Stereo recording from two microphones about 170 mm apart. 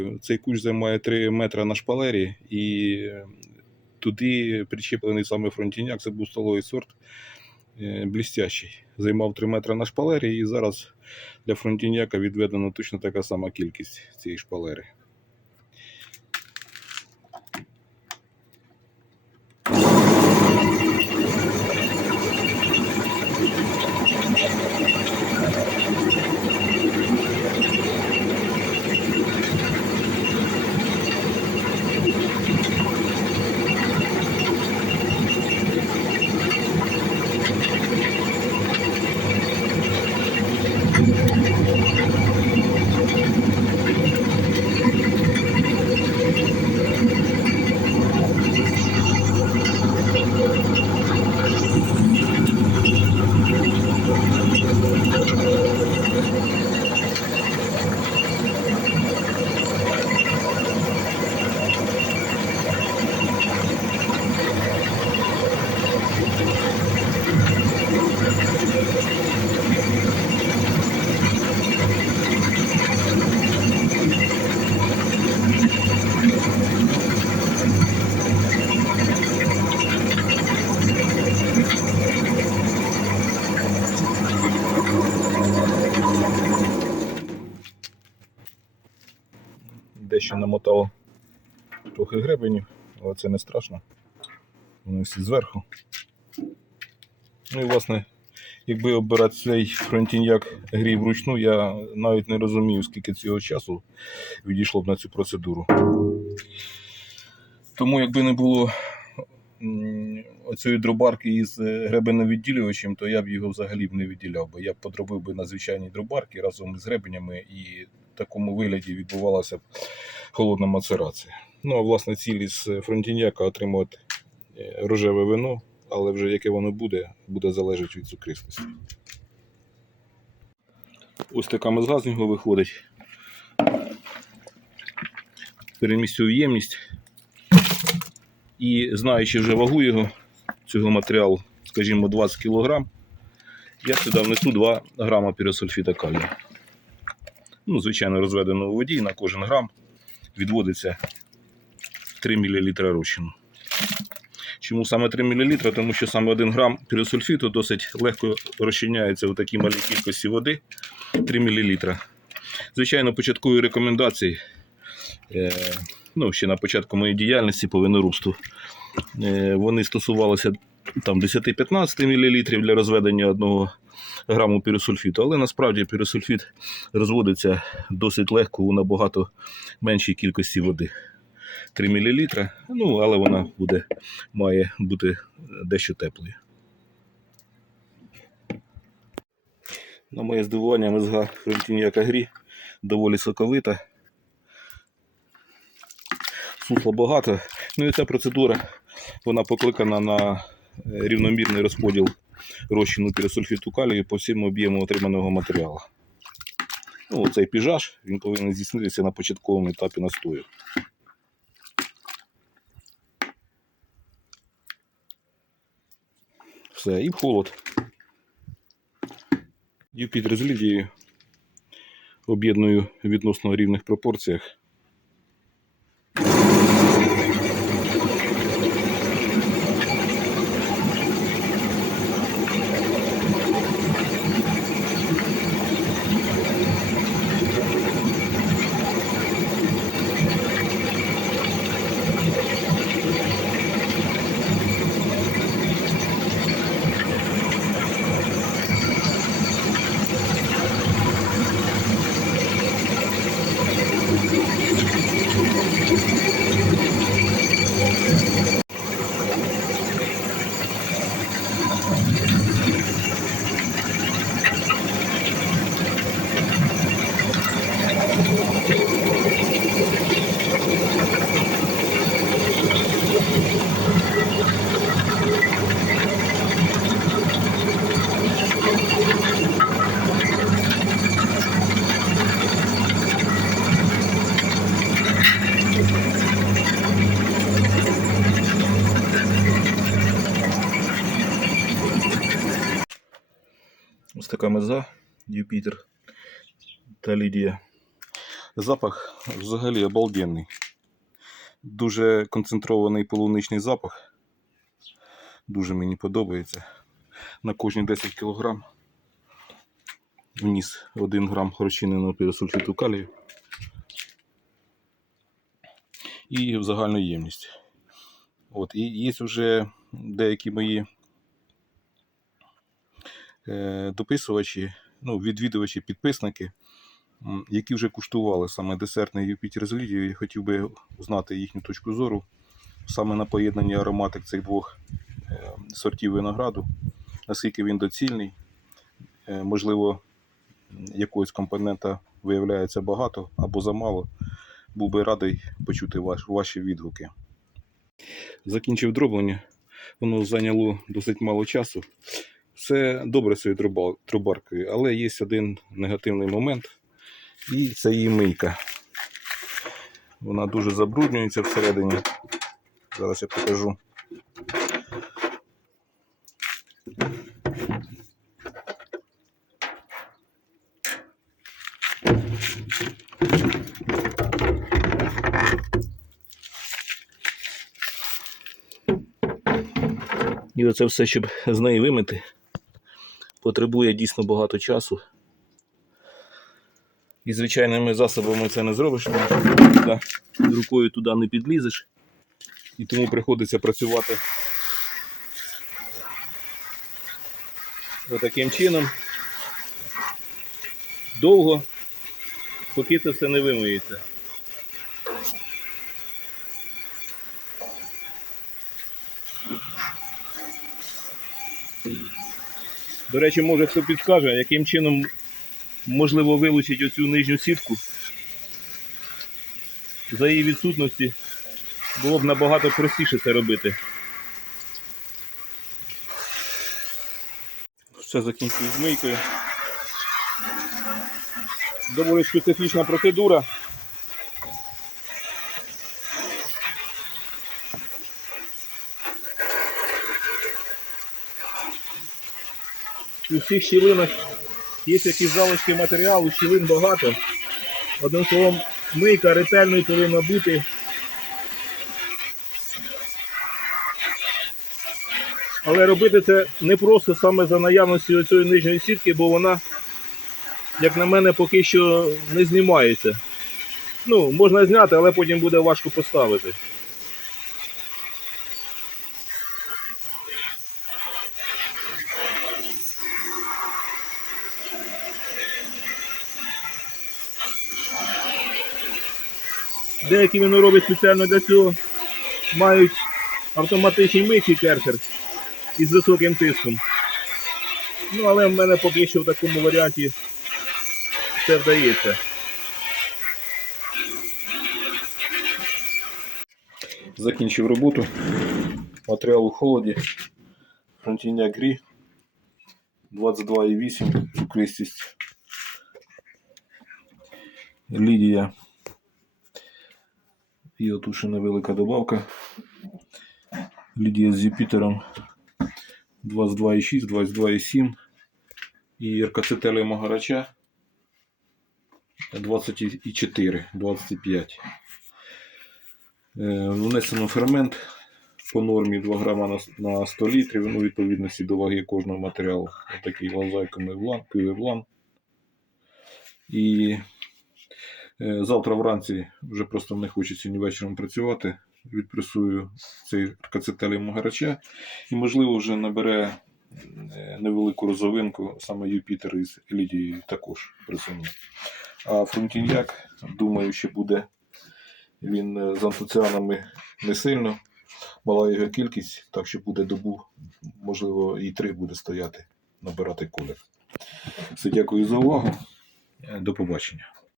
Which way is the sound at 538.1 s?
5° left (ahead or behind).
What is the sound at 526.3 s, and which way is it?
Speech, 5° left (ahead or behind).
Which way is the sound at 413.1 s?
10° right (ahead or behind).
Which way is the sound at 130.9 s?
5° left (ahead or behind).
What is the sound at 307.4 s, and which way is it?
Speech, centre (ahead or behind).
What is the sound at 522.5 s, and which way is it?
Speech, 10° left (ahead or behind).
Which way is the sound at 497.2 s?
10° right (ahead or behind).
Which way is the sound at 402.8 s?
5° right (ahead or behind).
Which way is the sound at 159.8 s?
15° right (ahead or behind).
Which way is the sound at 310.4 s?
5° right (ahead or behind).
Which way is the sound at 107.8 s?
Centre (ahead or behind).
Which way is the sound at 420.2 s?
10° right (ahead or behind).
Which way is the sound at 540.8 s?
10° left (ahead or behind).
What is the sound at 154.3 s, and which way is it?
Speech, centre (ahead or behind).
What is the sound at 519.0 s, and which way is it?
Speech, 15° left (ahead or behind).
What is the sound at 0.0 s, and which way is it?
Speech, 5° right (ahead or behind).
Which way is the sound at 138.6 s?
Centre (ahead or behind).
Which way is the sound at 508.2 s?
20° left (ahead or behind).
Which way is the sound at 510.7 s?
15° left (ahead or behind).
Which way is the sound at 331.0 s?
5° left (ahead or behind).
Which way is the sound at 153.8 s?
15° right (ahead or behind).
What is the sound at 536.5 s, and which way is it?
Speech, 5° left (ahead or behind).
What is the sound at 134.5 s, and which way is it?
Drip, 5° right (ahead or behind).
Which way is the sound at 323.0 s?
Centre (ahead or behind).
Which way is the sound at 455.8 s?
10° left (ahead or behind).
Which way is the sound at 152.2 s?
Centre (ahead or behind).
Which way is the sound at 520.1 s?
Centre (ahead or behind).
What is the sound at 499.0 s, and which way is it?
Speech, 20° right (ahead or behind).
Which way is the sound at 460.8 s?
Centre (ahead or behind).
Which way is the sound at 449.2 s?
20° left (ahead or behind).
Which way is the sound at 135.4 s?
Centre (ahead or behind).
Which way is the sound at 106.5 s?
Centre (ahead or behind).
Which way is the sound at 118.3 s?
Centre (ahead or behind).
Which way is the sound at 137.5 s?
10° right (ahead or behind).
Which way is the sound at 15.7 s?
5° right (ahead or behind).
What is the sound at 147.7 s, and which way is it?
Speech, 5° right (ahead or behind).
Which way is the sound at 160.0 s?
5° right (ahead or behind).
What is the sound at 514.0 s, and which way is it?
Speech, 15° left (ahead or behind).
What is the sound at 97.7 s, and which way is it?
Speech, 10° right (ahead or behind).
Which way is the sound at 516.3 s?
10° left (ahead or behind).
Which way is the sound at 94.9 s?
10° right (ahead or behind).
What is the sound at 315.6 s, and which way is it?
Speech, 5° left (ahead or behind).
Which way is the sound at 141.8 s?
Centre (ahead or behind).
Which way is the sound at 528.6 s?
10° left (ahead or behind).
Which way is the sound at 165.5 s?
Centre (ahead or behind).